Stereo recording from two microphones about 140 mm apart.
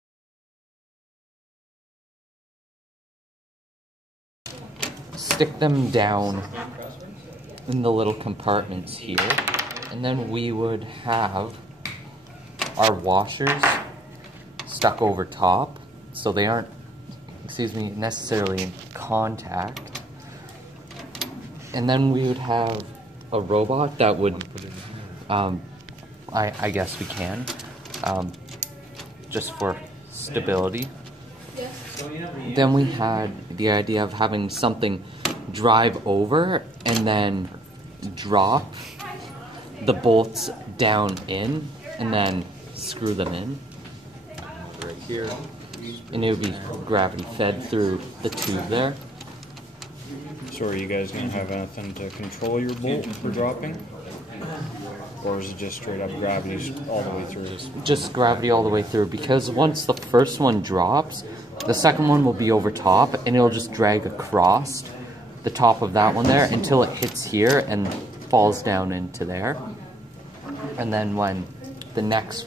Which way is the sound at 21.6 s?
30° right (ahead or behind).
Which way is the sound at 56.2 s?
70° left (ahead or behind).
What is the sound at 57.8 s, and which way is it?
Speech, 35° right (ahead or behind).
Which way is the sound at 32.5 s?
30° right (ahead or behind).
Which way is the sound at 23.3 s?
45° right (ahead or behind).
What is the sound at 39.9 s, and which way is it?
Speech, 40° right (ahead or behind).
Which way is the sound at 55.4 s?
85° left.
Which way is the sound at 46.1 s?
40° right (ahead or behind).